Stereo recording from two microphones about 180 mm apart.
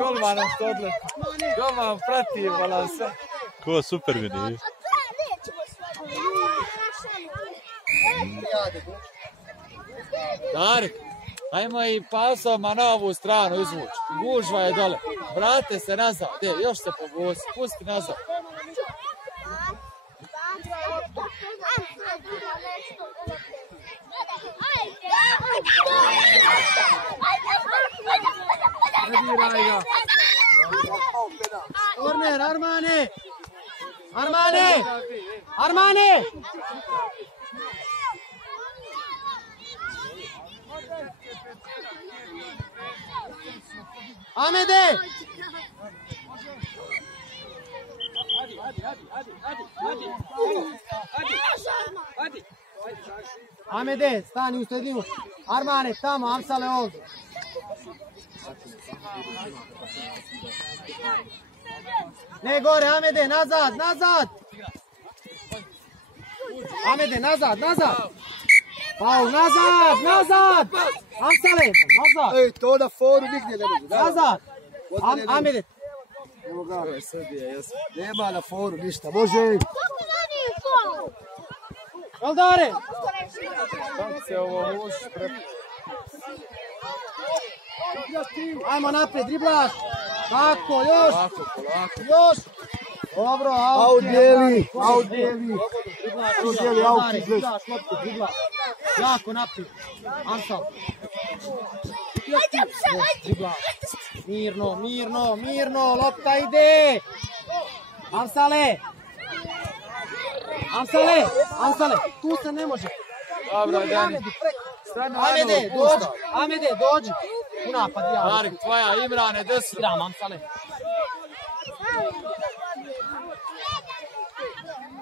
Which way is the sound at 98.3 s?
65° right (ahead or behind).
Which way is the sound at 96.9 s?
20° left (ahead or behind).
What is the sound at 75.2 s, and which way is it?
Speech, 65° left (ahead or behind).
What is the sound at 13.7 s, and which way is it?
Speech, 5° right (ahead or behind).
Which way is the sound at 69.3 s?
60° left (ahead or behind).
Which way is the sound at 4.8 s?
25° left (ahead or behind).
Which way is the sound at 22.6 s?
50° left (ahead or behind).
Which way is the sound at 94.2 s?
55° left (ahead or behind).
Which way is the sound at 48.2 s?
40° right (ahead or behind).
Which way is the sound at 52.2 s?
60° right (ahead or behind).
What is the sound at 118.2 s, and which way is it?
A man's voice, 25° right (ahead or behind).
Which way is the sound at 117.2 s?
60° left (ahead or behind).